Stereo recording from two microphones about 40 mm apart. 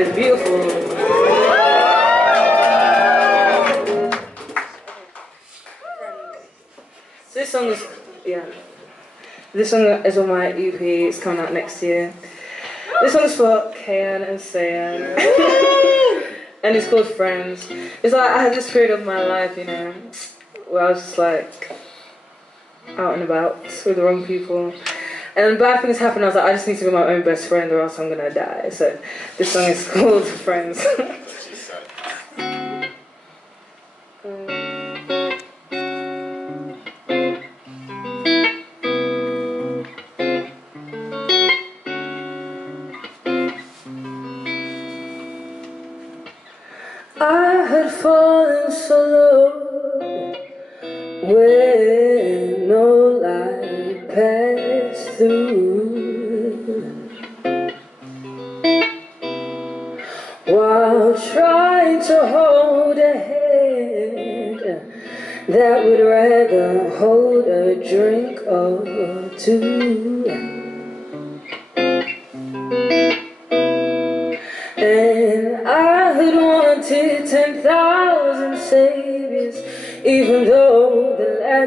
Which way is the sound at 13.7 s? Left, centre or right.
Centre.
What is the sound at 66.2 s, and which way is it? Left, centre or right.
Music, centre.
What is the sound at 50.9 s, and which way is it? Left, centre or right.
Music, centre.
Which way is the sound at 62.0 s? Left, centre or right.
Centre.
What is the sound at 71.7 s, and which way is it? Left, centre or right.
Music, centre.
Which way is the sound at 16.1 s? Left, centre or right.
Centre.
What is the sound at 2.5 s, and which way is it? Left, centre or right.
Music, left.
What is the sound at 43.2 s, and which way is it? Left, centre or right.
Music, centre.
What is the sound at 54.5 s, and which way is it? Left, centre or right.
Music, centre.